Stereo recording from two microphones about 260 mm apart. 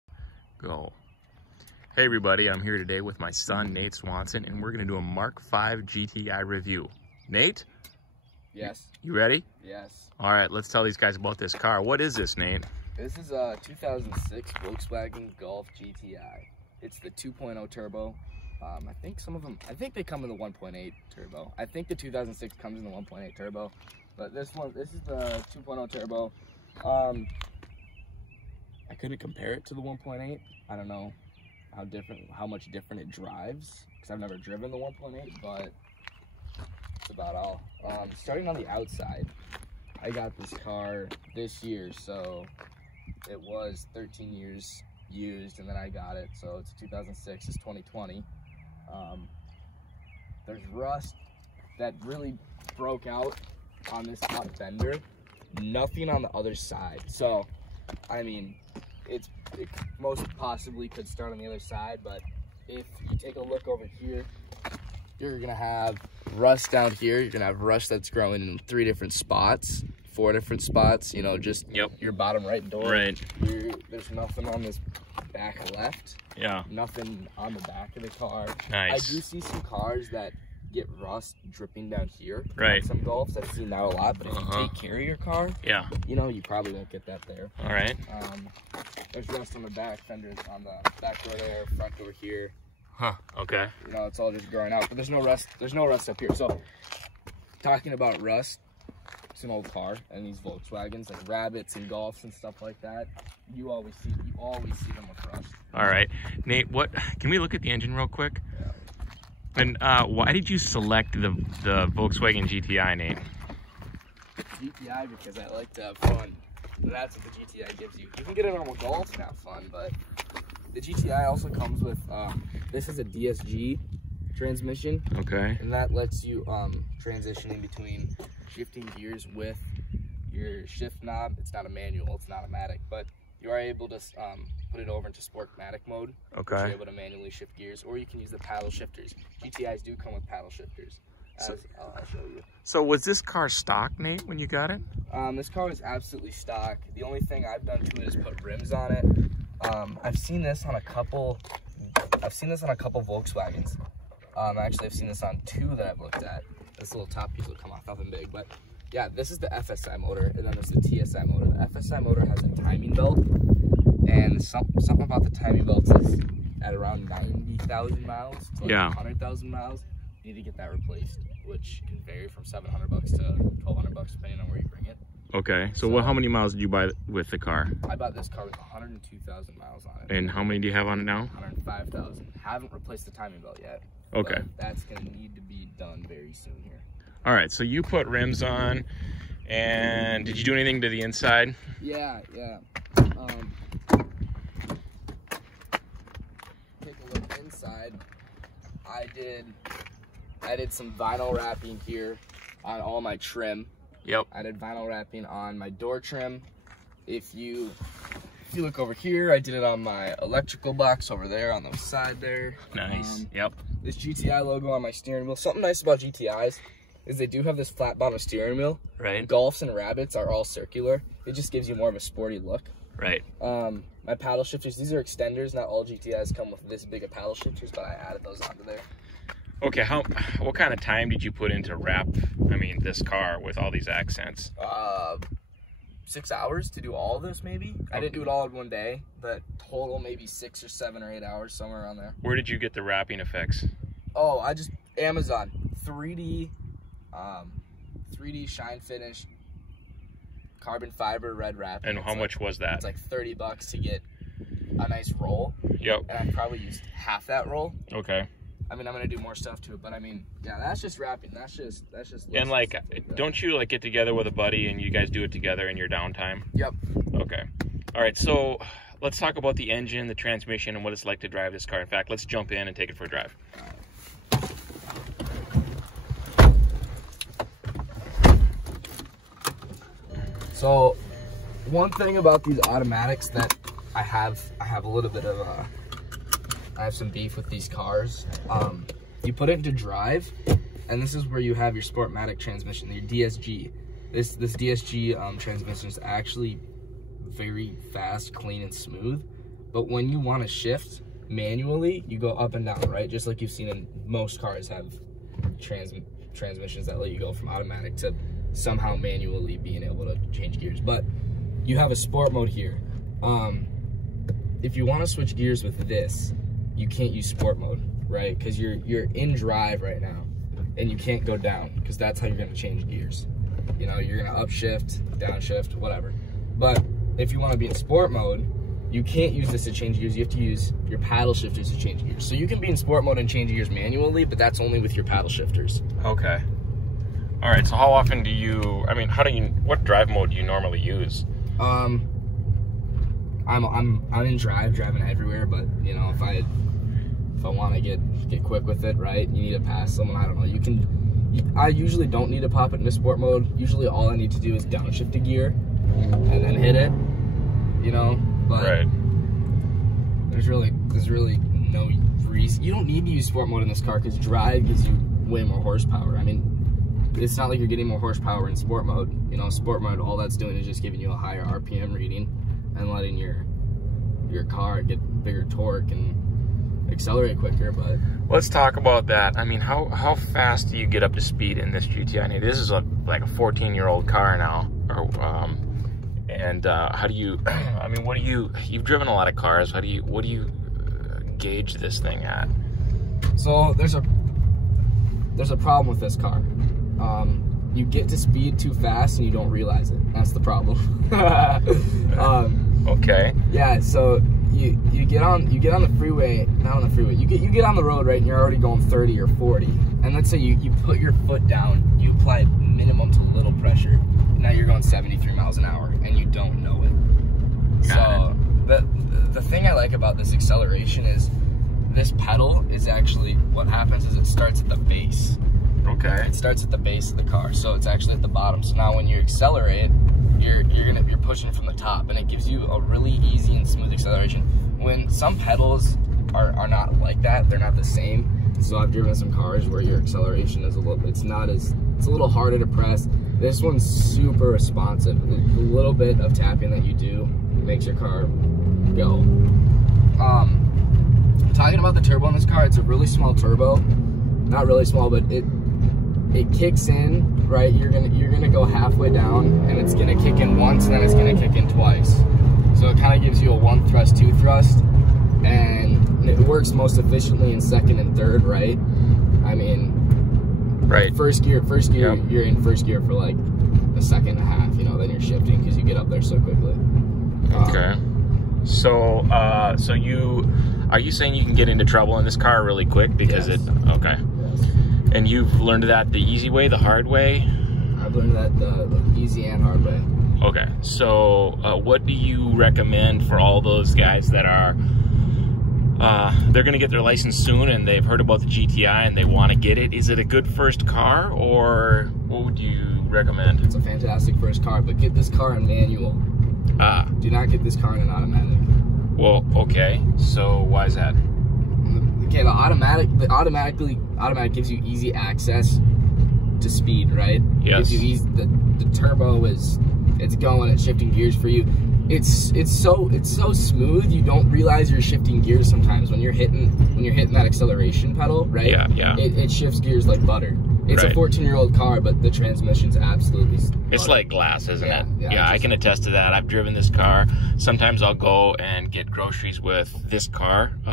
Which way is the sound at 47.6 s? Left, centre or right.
Centre.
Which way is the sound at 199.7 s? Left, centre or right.
Centre.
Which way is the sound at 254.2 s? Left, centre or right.
Centre.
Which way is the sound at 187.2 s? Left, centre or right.
Centre.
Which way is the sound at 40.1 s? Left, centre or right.
Centre.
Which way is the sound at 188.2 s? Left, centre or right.
Centre.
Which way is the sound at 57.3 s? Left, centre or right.
Left.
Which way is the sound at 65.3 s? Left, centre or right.
Centre.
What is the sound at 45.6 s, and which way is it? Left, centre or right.
Speech, centre.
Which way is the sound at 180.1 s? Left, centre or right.
Centre.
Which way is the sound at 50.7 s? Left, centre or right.
Centre.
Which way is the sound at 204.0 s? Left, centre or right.
Centre.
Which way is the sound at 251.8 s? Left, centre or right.
Centre.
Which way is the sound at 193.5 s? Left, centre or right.
Centre.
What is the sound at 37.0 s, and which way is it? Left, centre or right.
Speech, left.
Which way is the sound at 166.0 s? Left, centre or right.
Centre.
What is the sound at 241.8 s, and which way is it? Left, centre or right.
Speech, centre.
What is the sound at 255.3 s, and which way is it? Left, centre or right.
Speech, centre.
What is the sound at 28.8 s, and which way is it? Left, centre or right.
Speech, left.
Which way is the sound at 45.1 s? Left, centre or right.
Left.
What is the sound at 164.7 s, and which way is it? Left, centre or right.
Speech, centre.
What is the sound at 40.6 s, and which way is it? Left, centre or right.
Speech, left.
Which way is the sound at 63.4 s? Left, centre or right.
Centre.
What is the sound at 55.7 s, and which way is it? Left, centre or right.
Speech, left.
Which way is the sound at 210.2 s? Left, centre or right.
Left.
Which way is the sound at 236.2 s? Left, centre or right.
Centre.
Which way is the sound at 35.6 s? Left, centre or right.
Centre.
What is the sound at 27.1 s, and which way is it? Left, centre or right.
Speech, centre.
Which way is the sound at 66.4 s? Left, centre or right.
Left.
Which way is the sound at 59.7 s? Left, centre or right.
Centre.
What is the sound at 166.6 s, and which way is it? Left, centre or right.
Speech, centre.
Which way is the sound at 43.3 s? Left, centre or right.
Centre.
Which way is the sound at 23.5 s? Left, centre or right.
Centre.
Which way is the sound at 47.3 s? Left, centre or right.
Centre.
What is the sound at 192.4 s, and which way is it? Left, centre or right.
Door, centre.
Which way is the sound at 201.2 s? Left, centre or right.
Centre.